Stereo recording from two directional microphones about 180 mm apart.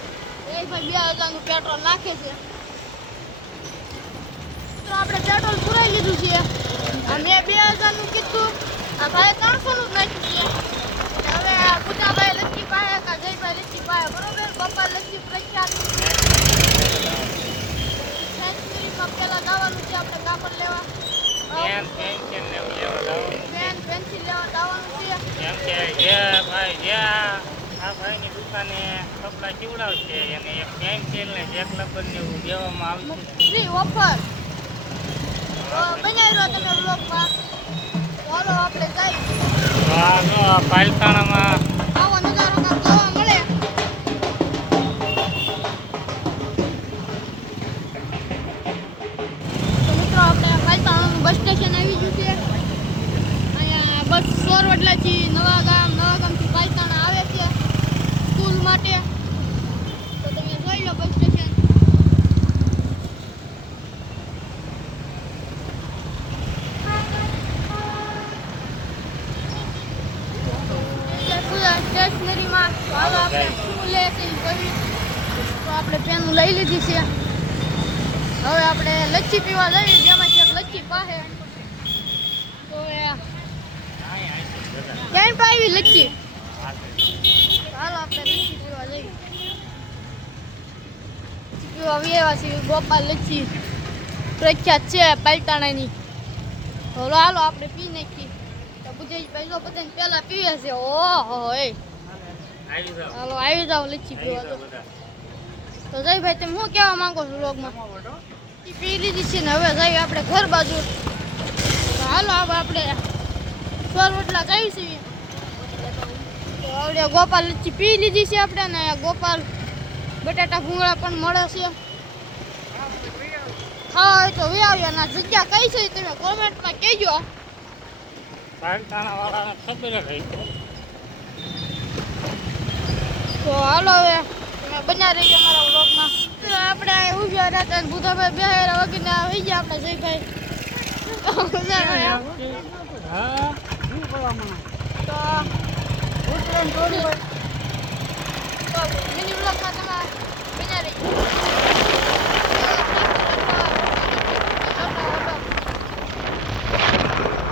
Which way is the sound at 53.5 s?
20° right (ahead or behind).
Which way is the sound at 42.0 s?
60° right (ahead or behind).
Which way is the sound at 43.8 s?
10° left (ahead or behind).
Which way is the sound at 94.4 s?
5° left (ahead or behind).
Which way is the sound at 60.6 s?
35° right (ahead or behind).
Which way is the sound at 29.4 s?
5° right (ahead or behind).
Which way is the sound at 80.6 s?
20° left (ahead or behind).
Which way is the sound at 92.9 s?
25° left (ahead or behind).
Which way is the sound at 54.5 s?
45° left (ahead or behind).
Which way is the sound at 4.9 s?
15° left (ahead or behind).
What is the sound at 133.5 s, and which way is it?
Speech, 5° right (ahead or behind).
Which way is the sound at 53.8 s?
40° right (ahead or behind).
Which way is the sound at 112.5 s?
Centre (ahead or behind).